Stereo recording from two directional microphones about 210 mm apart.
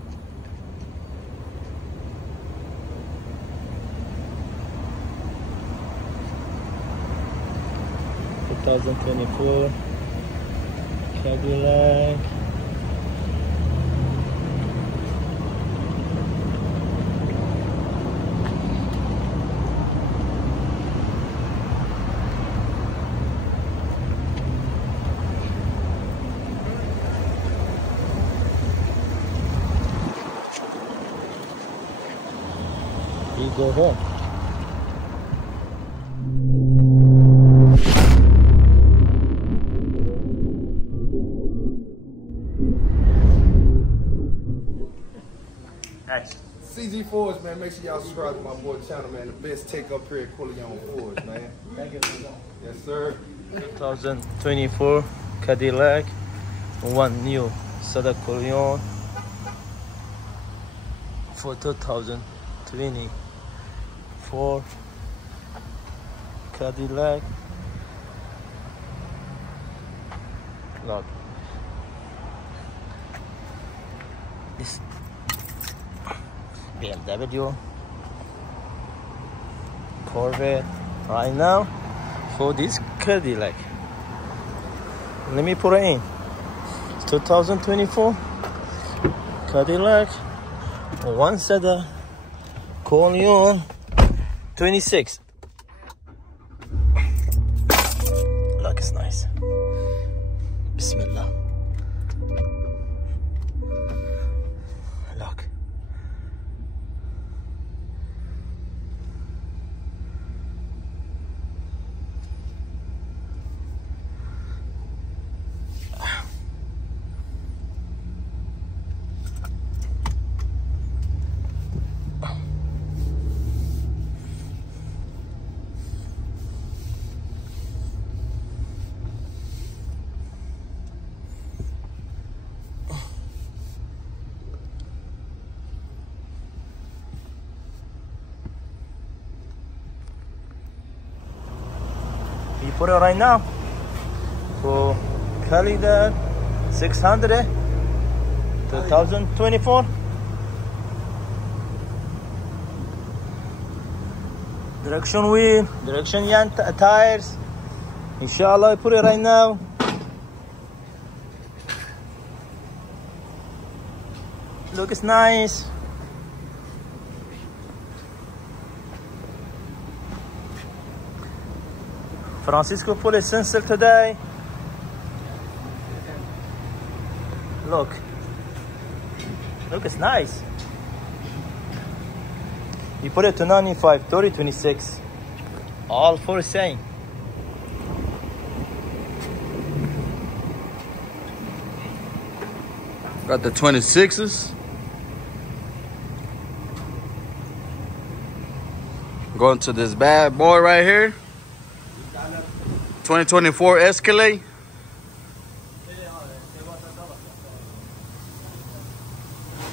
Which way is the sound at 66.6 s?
10° right (ahead or behind).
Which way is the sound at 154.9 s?
10° right (ahead or behind).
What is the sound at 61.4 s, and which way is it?
Speech, 20° right (ahead or behind).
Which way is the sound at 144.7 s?
15° right (ahead or behind).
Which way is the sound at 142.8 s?
10° right (ahead or behind).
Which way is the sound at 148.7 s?
15° right (ahead or behind).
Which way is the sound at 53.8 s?
5° right (ahead or behind).